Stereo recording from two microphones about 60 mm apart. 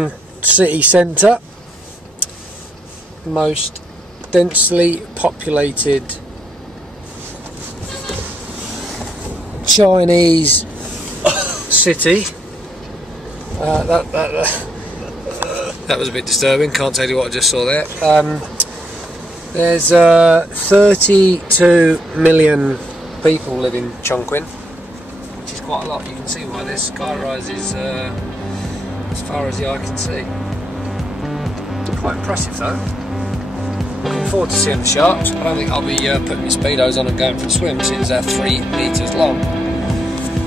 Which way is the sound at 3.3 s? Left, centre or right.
Centre.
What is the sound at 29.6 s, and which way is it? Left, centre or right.
Speech, centre.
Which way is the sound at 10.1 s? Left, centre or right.
Right.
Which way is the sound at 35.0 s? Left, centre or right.
Left.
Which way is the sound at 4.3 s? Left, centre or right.
Right.